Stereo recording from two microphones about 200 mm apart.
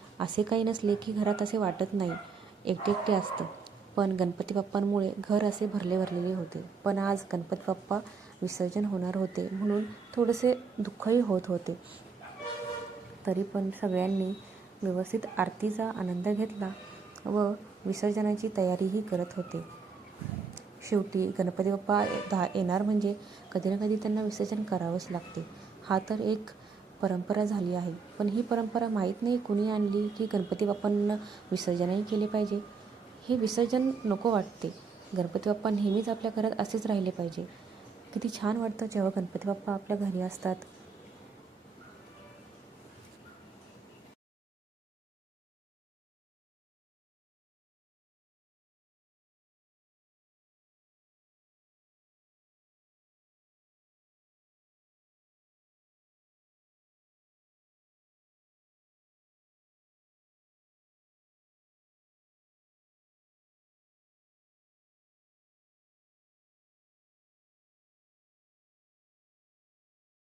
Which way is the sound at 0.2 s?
25° right (ahead or behind).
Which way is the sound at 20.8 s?
15° right (ahead or behind).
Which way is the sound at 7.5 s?
10° right (ahead or behind).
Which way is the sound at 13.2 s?
10° right (ahead or behind).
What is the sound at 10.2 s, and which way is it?
A woman's voice, 15° right (ahead or behind).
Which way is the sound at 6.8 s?
5° left (ahead or behind).